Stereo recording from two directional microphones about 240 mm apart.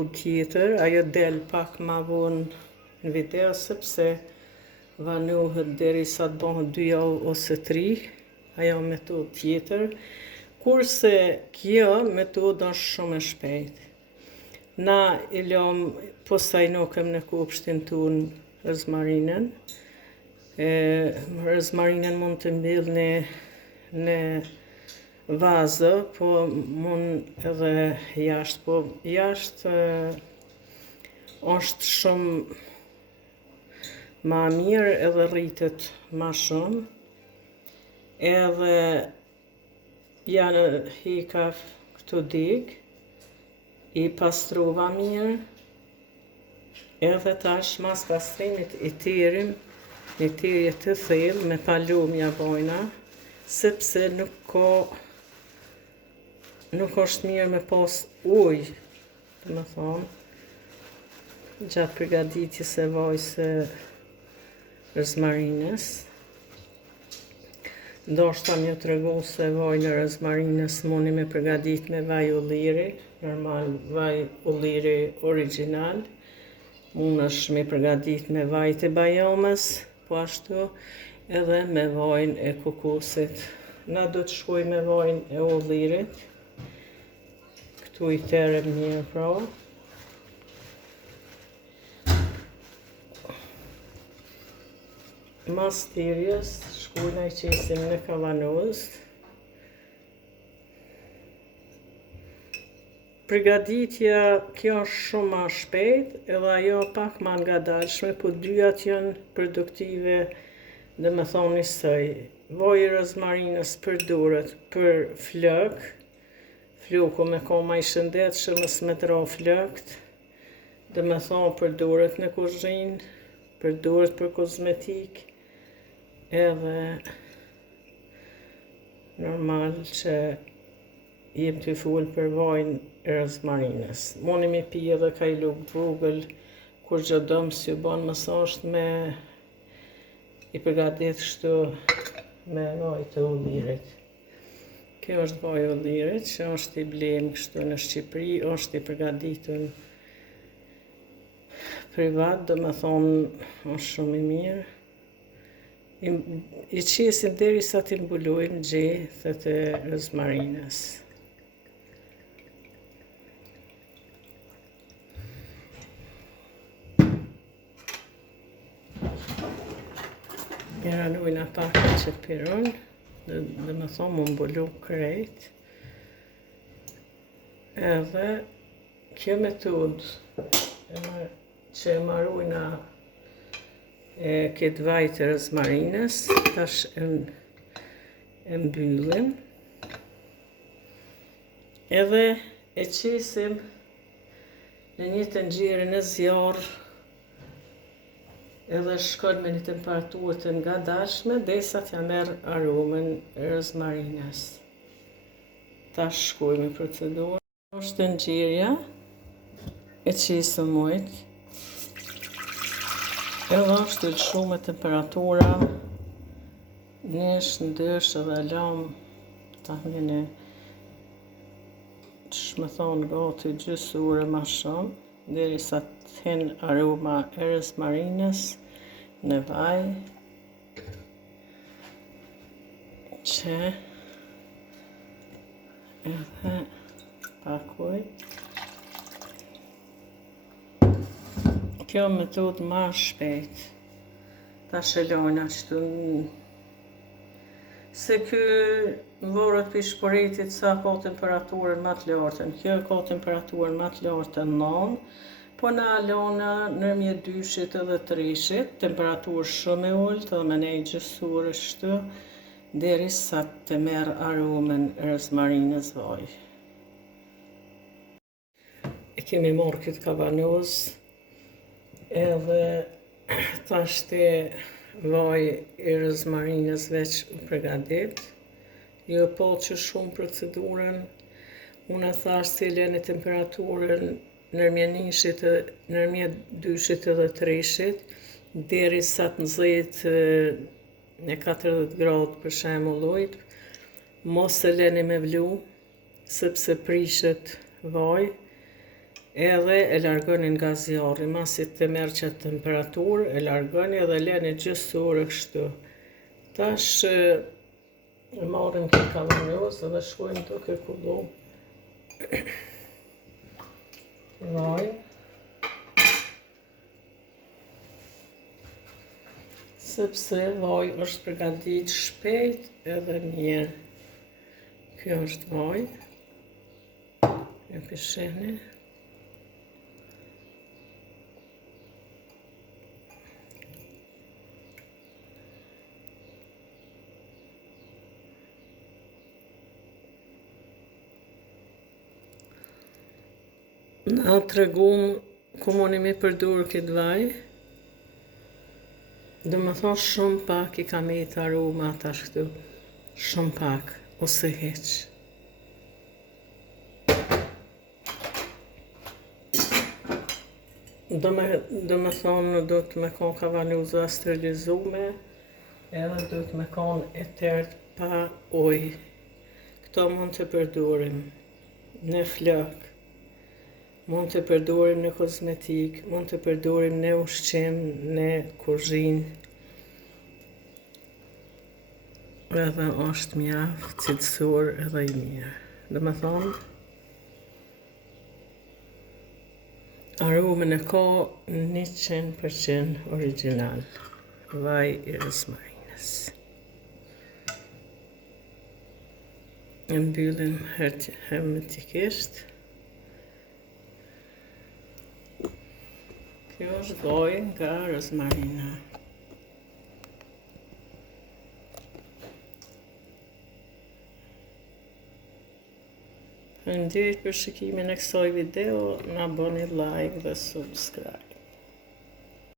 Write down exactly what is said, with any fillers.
Kitër, ajo del pak ma vonë në video, sepse vanohet deri sa të bëhen dy javë ose tri, ajo metodë tjetër, kurse kjo metodë është shumë e shpejtë. Na i lëm posa i nokëm në kopshtin tonë rozmarinën, rozmarinën mund të mbillni në vazë, po mund edhe jashtë, po jashtë është shumë ma mirë edhe rritet ma shumë, edhe janë hika këtu dig, i pastrova mirë, edhe tash mas pastrimit i tirim, i tirje të thellë me palumja bojna, sepse nuk ka Nuk është mirë me pas ujë, të më thonë, gjatë përgatitjes e vajse rozmarinës. Ndoshta më të regu se vaj në rozmarinës mundi me përgatit me vaj ulliri, normal vaj ulliri original. Mund është me përgatit me vaj të bajomës, po ashtu edhe me vajnë e kokosit. Na do të shkoj me vajnë e ullirit. Këtu i terem mirë pra. Mas tirjes, shkujna i qesim në kavanoz. Përgatitja kjo është shumë ma shpejt, edhe ajo pak ma ngadalshme, po dyat janë produktive dhe me thonë njësoj. Vaj i rozmarinës përdoret për flëk, fluku me ko ma i shëndet që mës me dra flëkt, dhe me thonë përdoret në kuzhinë, përdoret për kozmetik, edhe normal që jem të full për vajnë e rozmarinës. Moni mi pi edhe ka i luk vogël, kur gjë dëmë si u banë mësasht me i përgatit shtu me vaj të ullirit. Kjo është vaj ullirit, që është i blem kështu në Shqipëri, është i përgatitun privat, dhe me thonë është shumë i mirë. I, i qesim deri sa t'i mbulojnë gjethet e rozmarinës. I ranojnë pak që piron, dhe, dhe me thonë më mbulu krejt. Edhe kjo metodë që e marujna e këtë vaj të rozmarinës, tash e, e mbyllim. Edhe e qesim në një të ngjyrë në zjarë, edhe shkon me një temperaturë të ngadalshme derisa t'ja merr aromën e rozmarinës. Tash shkoj me procedurën. Është ngjyrja, e qesëm ujt, edhe është të lëshu me temperatura nesh, ndësh edhe lam, ta mjene smetana gati gjysore më shumë derisa të hin aroma e rozmarinës në vaj, që edhe pakuj. Kjo metodë më shpejt ta shelojnë ashtu. Se ky vorët për shpëritit sa ka temperaturën më të lartën. Kjo ka temperaturën më të lartën nën, po na lona nërmjet dyshit edhe trishit, temperaturë shumë e ulët edhe me nej gjysore shtu, derisa të merr aromën e rozmarinës vaj. E kemi marrë këtë kavanoz, edhe tash të vaj i rozmarinës veç u përgadit. Jo po që shumë procedurën, unë thash cilën e temperaturën nërmjet njëshit, nërmjet dyshit edhe trishit, derisa të nxehet në katërdhjetë gradë për shembull ujit, mos e leni me vlu, sepse prishet vaj, edhe e largoni nga zjarri. Masi të merr çat temperaturë, e largoni edhe leni gjysë ore kështu. Tash e marrin këtë kavanoz edhe shkojnë duke kullu vaj. Sepse vaj është përgatit shpejt edhe mirë. Kjo është vaj. E pisheni. Na të regum ku moni me përdur këtë vaj. Dhe më thonë shumë pak i ka me i të aroma tash këtu. Shumë pak, ose heq. Dhe më thonë do të me konë kavanoza sterilizume, edhe do të me konë e tërt pa ujë. Këto mund të përdurim në flok. Mund të përdorim në kozmetik, mund të përdorim në ushqim, në kuzhinë. Edhe është mjaft cilësor edhe i mirë. Dhe me thonë, aromën e ka njëqind përqind original. Vaj i rozmarinës. E mbyllim hermetikisht. Kjo është vaj nga rozmarina. Faleminderit për shikimin e kësaj video, na bëni like dhe subscribe.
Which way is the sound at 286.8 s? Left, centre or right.
Right.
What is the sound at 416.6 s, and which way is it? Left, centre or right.
Speech, right.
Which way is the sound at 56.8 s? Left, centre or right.
Right.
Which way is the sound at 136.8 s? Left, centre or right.
Right.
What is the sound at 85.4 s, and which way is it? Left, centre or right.
Speech, right.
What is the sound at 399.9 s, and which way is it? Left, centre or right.
Speech, right.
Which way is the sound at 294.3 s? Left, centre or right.
Right.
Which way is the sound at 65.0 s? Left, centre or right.
Right.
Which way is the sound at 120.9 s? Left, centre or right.
Right.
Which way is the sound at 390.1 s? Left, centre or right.
Right.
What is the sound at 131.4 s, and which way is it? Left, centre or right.
Speech, right.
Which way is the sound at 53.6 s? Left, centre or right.
Right.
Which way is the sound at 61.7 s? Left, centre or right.
Right.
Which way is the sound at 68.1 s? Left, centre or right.
Right.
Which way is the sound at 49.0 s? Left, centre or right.
Right.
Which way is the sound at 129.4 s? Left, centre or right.
Right.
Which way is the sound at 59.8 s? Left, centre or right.
Right.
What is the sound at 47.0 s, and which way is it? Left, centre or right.
Speech, right.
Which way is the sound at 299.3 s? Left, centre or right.
Right.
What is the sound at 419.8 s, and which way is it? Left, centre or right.
Speech, right.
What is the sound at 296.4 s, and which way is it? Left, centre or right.
Speech, right.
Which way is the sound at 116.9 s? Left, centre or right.
Right.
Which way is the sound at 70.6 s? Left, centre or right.
Right.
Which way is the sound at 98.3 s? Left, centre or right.
Right.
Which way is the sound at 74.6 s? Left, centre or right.
Right.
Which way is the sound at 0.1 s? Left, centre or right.
Right.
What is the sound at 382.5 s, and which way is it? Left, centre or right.
Speech, right.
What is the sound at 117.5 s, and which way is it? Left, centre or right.
Speech, right.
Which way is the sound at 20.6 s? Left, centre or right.
Right.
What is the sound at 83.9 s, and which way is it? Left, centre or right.
Speech, right.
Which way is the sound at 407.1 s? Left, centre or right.
Right.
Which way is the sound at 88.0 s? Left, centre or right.
Right.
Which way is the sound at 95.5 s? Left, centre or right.
Right.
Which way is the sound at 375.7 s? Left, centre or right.
Right.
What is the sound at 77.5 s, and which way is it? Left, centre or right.
Speech, right.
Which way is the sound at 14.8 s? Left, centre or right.
Right.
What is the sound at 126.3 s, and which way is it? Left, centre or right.
Speech, right.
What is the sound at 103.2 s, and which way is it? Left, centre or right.
Speech, right.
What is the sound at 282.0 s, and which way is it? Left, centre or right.
Speech, right.